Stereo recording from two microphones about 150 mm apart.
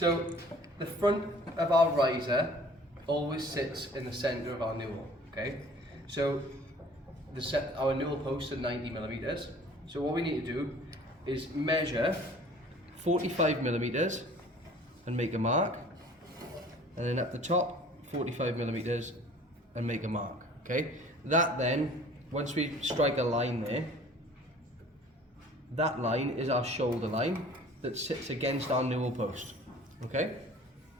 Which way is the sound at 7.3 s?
35° right (ahead or behind).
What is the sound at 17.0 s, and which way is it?
A man's voice, 50° right (ahead or behind).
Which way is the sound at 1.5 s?
30° right (ahead or behind).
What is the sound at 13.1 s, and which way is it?
Speech, 50° right (ahead or behind).